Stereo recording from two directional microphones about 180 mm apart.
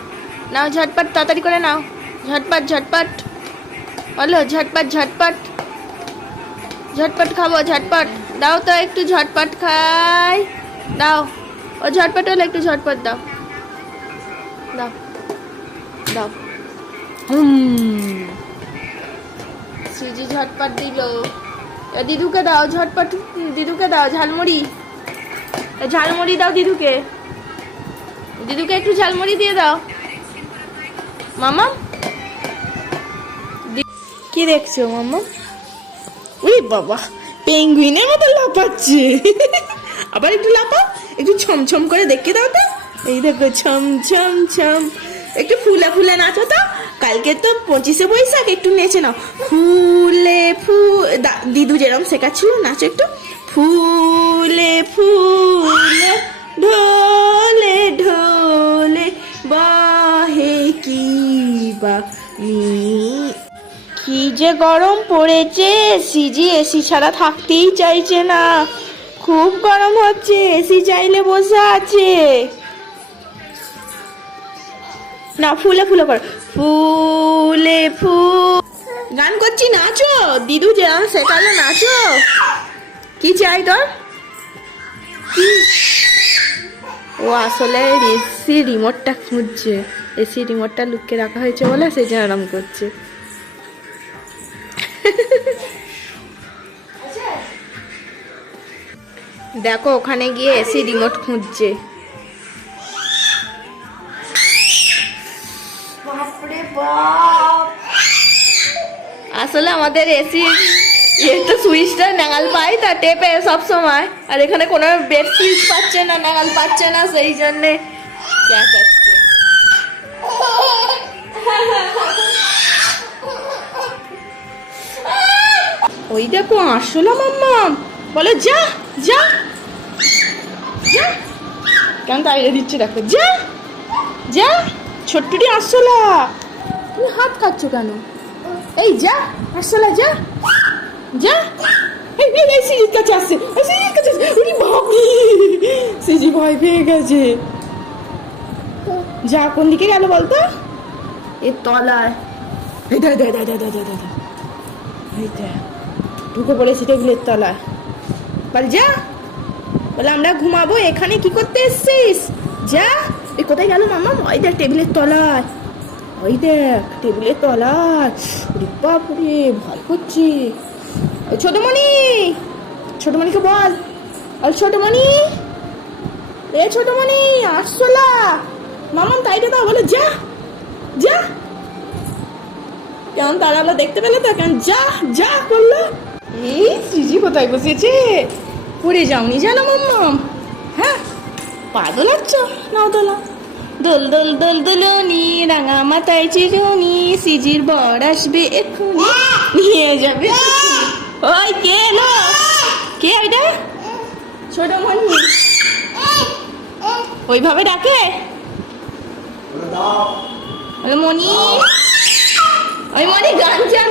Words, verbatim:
নাও ঝটপট, তাড়াতাড়ি করে নাও, ঝটপট ঝটপট, বলো ঝটপট ঝটপট, ঝটপট খাবো, ঝটপট দাও তো একটু, ঝটপট খাই দাও, ও ঝটপট হলে একটু ঝটপট দাও, দাও দাও। হুম, সিজি ঝটপট দিল, দিদুকে দাও ঝটপট, দিদুকে দাও ঝালমুড়ি, ঝালমুড়ি দাও দিদুকে, দিদুকে একটু ঝালমুড়ি দিয়ে দাও মামা। কি দেখছো মামা? ওই বাবা, পেঙ্গুইনের মতো লাফাচ্ছে, আবার একটু লাফা, একটু ছমছম করে দেখে দাও তো, এই দেখো ছম ছম ছম, একটু ফুলে ফুলে নাচো তো, কালকে তো পঁচিশে বৈশাখ, একটু নেচে নাও, ফুলে ফু, দিদু যেরকম শেখাচ্ছিল নাচো একটু, ফুলে ফুলে ঢোলে ঢোলে বাহে কি বা কি যে গরম পড়েছে, সিজি এসি ছাড়া থাকতেই চাইছে না, খুব গরম হচ্ছে, এসি চাইলে বসে আছে। না ফুলে ফুলে করো, ফুলে ফু, গান করছি নাচো, দিদু যেরকম শেখালো নাচো। কি চাই তোর? কি? ও আসলে এসি রিমোটটা খুঁজছে, এসি রিমোটটা লুকিয়ে রাখা হয়েছে বলে সেই জন্য আরাম করছে। দেখো ওখানে গিয়ে এসি রিমোট খুঁজছে। আসলে আমাদের এসি একটা সুইচটা নাগাল পাই, তা টেপে সব সময়, আর এখানে কোনো বেড সুইচ পাচ্ছে না, নাগাল পাচ্ছে না, সেই জন্যে চেঁচাচ্ছে। ওই দেখো আসলো মাম্মা, বলে যা যা যা, কেন তাড়িয়ে দিচ্ছে দেখো, যা যা, ছোট্টটি আসলা, তুমি হাত খাচ্ছ কেন? এই যা আসলা, যা যা, এই এই এই সিজির কাছে আসছে, এই সিজির কাছে আসছে, উনি বাপরে, সিজি ভয় পেয়ে গেছে। যা, কোন দিকে গেল বলতো? এর তলায়, এই দা দা দা দা দা দা দা, এই দা ঢুকে পড়েছি টেবিলের তলায়। বল যা, বলে আমরা ঘুমাবো, এখানে কি করতে এসছিস? যা, এই কোথায় গেল মামা? ওই দেখ টেবিলের তলায়, ওই দেখ টেবিলের তলায়, বাপরে ভয় করছে। ছোটমণি, ছোটমণিকে বল, আর ছোটমণি, এ ছোটমণি আসলা, মামা তাইটা দাও, বলে যা যা, কেমন তারালো দেখতে পেলে তো, কেমন যা যা করলো। এই সিজি কোথায় বসেছে? পড়ে যাওনি জানো মাম্মা? হ্যাঁ, পা দোলাচ্ছ, নাও দোলা, দোল দোল দোল দোলনি, রাঙা মাথায় চিরুনি, সিজির বর আসবে এক্ষুনি, নিয়ে যাবে। ওই কে এলো? কে ওইটা? ছোট মনি ওইভাবে ডাকে, মনি, ওই মনি গান চান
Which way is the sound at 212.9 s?
50° right (ahead or behind).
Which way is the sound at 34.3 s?
10° right (ahead or behind).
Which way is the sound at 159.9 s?
50° left (ahead or behind).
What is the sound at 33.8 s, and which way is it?
Music, 5° left (ahead or behind).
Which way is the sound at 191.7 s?
40° right (ahead or behind).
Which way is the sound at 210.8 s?
50° right (ahead or behind).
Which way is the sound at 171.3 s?
50° left (ahead or behind).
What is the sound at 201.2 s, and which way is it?
Speech, 30° right (ahead or behind).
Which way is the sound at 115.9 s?
35° right (ahead or behind).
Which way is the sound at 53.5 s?
55° right (ahead or behind).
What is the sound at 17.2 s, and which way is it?
A woman's voice, centre (ahead or behind).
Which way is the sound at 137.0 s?
25° left (ahead or behind).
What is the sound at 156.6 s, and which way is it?
A woman's voice, 30° left (ahead or behind).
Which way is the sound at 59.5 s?
55° right (ahead or behind).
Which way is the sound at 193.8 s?
40° right (ahead or behind).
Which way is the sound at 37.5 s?
40° right (ahead or behind).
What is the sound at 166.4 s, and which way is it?
A woman's voice, 40° left (ahead or behind).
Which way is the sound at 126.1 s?
10° left (ahead or behind).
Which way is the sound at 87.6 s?
10° left (ahead or behind).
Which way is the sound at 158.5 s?
55° left (ahead or behind).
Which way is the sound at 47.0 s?
50° right (ahead or behind).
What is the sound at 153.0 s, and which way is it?
A man's voice, 45° left (ahead or behind).